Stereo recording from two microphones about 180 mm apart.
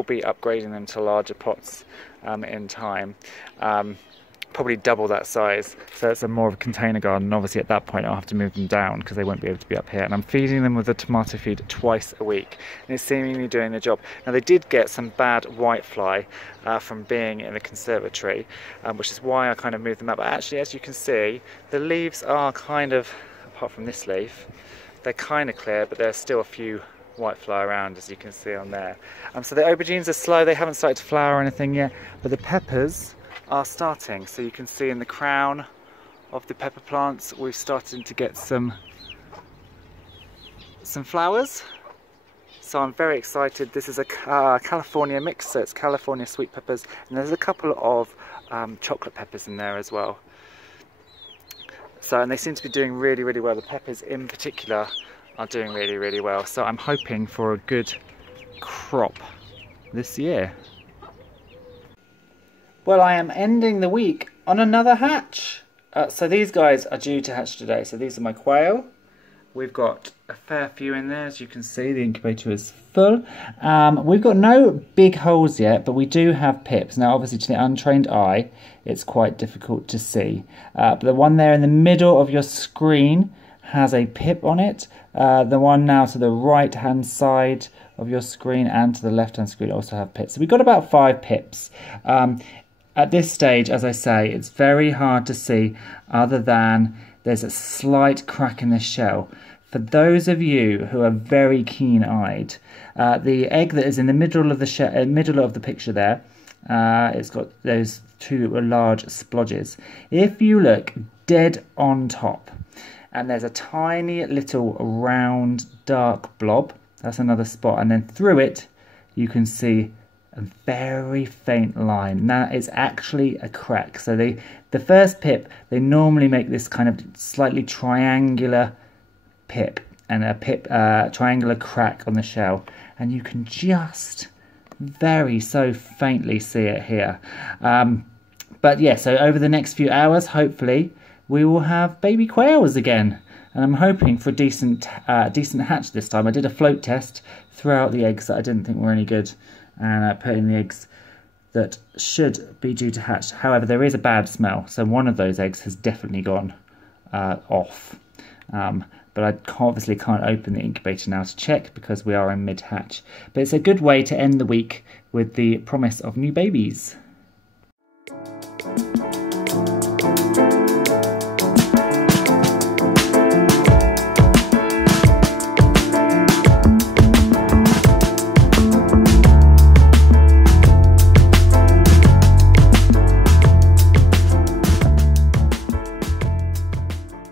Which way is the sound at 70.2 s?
5° left (ahead or behind).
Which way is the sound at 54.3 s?
5° right (ahead or behind).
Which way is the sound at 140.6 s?
5° left (ahead or behind).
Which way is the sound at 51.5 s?
5° right (ahead or behind).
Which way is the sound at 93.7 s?
5° left (ahead or behind).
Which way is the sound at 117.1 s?
5° left (ahead or behind).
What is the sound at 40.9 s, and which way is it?
Speech, centre (ahead or behind).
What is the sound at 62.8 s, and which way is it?
Speech, 5° left (ahead or behind).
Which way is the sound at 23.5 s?
5° left (ahead or behind).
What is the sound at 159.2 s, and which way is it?
Speech, 5° left (ahead or behind).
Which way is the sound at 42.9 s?
10° right (ahead or behind).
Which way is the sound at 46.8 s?
15° right (ahead or behind).